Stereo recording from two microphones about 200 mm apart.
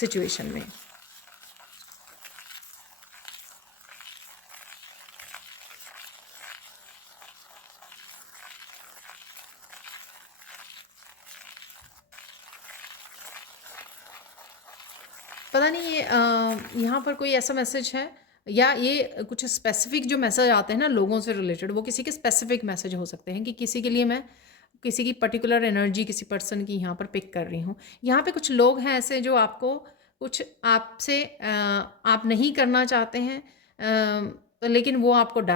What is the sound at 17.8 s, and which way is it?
A woman's voice, 60° left (ahead or behind).